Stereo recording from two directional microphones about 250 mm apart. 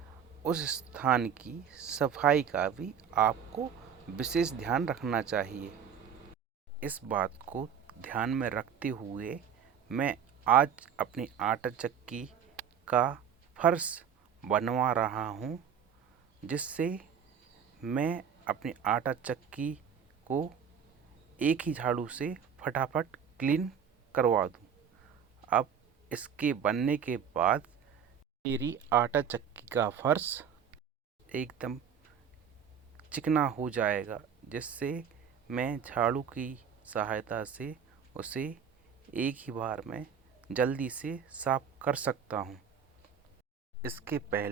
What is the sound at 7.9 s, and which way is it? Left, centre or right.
Speech, centre.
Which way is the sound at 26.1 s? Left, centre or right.
Centre.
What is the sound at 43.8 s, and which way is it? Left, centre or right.
Speech, centre.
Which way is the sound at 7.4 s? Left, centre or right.
Right.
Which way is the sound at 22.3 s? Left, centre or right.
Centre.